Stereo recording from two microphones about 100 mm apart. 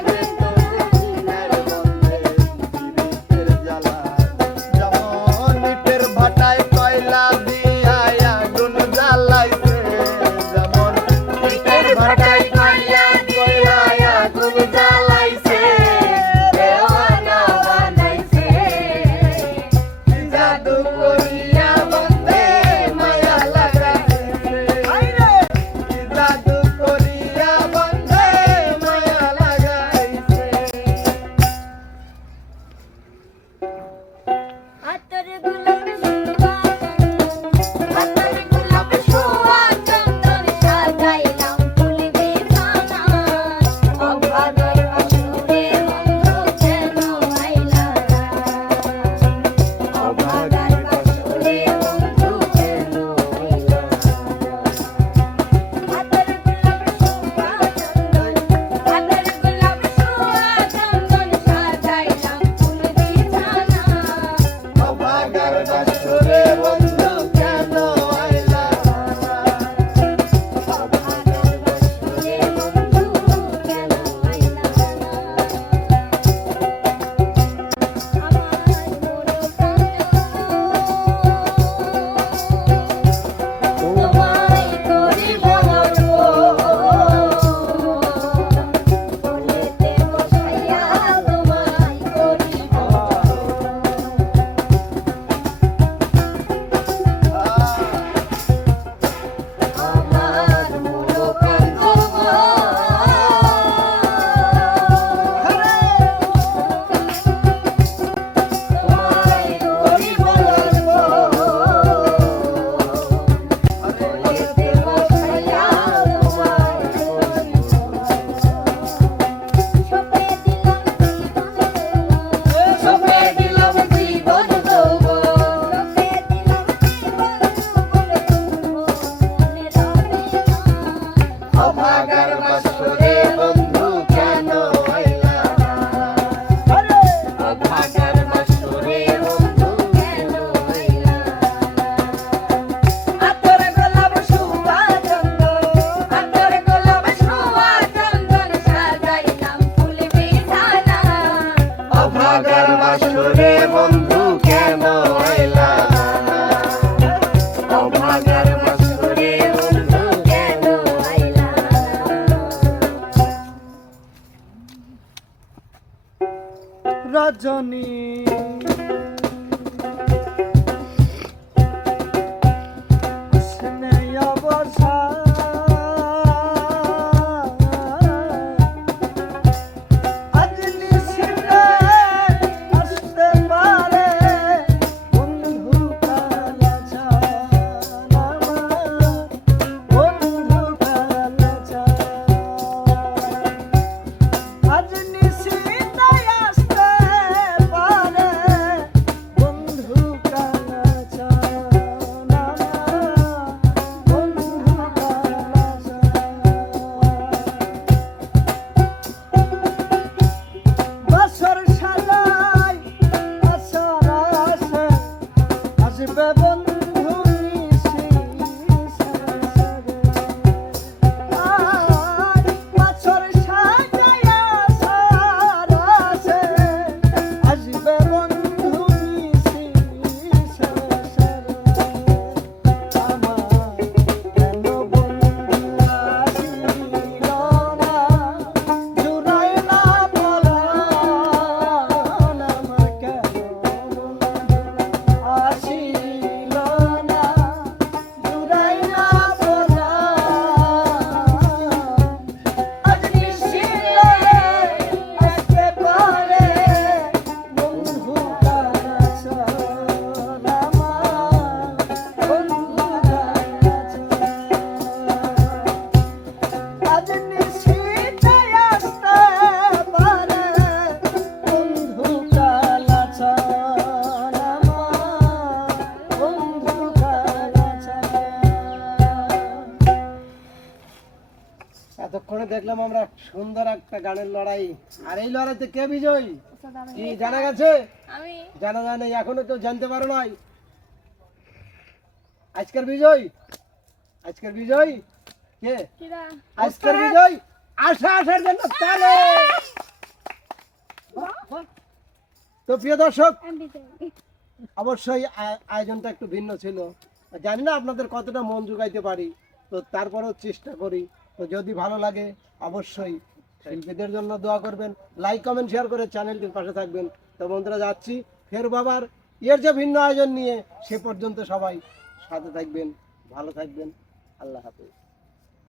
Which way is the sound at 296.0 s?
30° right (ahead or behind).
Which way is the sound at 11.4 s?
30° right (ahead or behind).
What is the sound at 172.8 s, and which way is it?
Music, 45° left (ahead or behind).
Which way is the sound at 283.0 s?
35° right (ahead or behind).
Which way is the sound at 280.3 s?
35° right (ahead or behind).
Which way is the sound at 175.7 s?
30° right (ahead or behind).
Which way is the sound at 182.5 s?
15° right (ahead or behind).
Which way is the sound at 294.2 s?
35° right (ahead or behind).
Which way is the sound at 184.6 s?
50° left (ahead or behind).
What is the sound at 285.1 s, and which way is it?
A man's voice, 35° right (ahead or behind).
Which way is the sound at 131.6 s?
45° right (ahead or behind).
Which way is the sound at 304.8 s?
35° right (ahead or behind).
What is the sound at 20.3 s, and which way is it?
Music, 30° right (ahead or behind).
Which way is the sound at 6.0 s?
40° right (ahead or behind).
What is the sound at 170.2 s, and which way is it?
Music, 20° right (ahead or behind).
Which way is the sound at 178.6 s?
45° left (ahead or behind).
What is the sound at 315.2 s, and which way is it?
Speech, 30° right (ahead or behind).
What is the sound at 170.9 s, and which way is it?
Music, 45° right (ahead or behind).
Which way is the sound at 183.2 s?
30° right (ahead or behind).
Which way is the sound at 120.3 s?
30° right (ahead or behind).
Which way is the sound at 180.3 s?
30° right (ahead or behind).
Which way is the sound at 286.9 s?
25° right (ahead or behind).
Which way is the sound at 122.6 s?
40° right (ahead or behind).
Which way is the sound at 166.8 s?
20° right (ahead or behind).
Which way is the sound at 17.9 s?
25° right (ahead or behind).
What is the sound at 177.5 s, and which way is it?
Music, 45° left (ahead or behind).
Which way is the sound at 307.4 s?
30° right (ahead or behind).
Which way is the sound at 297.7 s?
35° right (ahead or behind).